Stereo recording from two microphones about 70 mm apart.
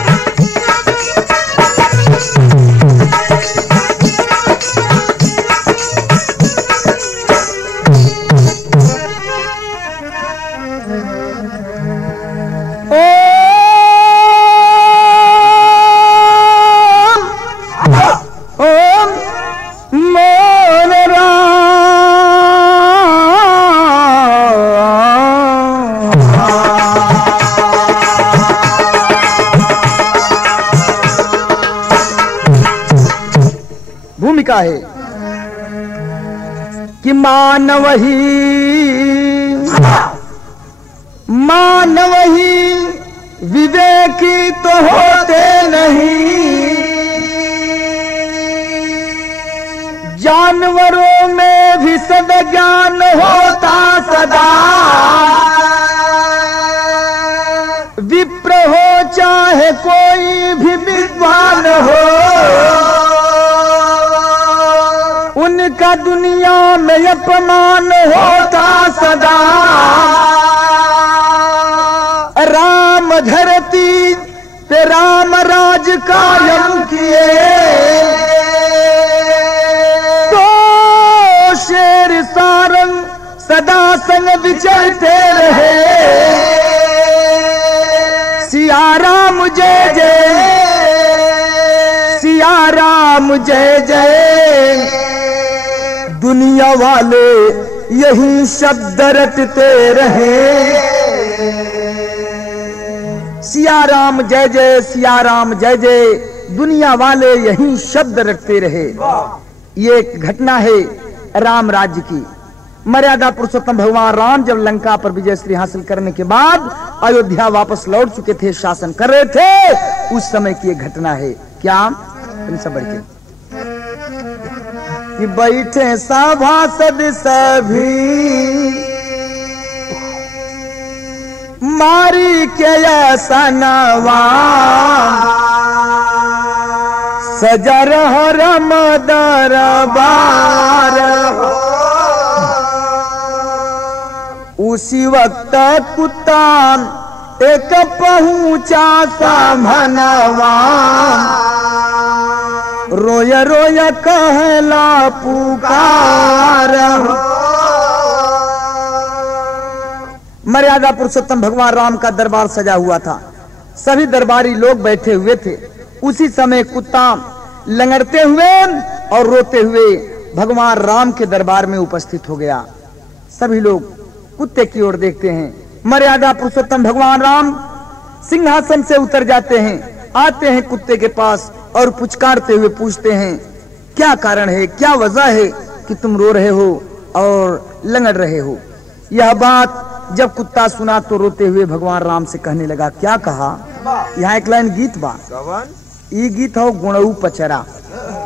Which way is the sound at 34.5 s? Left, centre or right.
Left.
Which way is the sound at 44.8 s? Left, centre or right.
Left.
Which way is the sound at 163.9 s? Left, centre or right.
Left.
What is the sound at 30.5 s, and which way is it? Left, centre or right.
Music, left.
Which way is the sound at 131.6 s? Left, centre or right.
Left.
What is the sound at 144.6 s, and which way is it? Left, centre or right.
A man's voice, left.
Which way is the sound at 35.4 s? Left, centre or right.
Left.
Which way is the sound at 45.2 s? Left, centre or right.
Left.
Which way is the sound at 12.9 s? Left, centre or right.
Left.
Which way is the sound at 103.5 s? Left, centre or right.
Left.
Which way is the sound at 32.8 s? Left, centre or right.
Left.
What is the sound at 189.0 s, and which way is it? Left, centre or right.
A man's voice, left.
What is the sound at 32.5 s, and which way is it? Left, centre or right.
Music, left.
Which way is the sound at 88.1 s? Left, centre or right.
Left.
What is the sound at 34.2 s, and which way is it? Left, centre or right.
Music, left.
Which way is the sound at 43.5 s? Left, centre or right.
Left.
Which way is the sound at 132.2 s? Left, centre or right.
Left.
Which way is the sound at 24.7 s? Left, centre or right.
Left.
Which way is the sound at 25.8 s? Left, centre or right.
Left.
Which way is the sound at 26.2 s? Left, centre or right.
Left.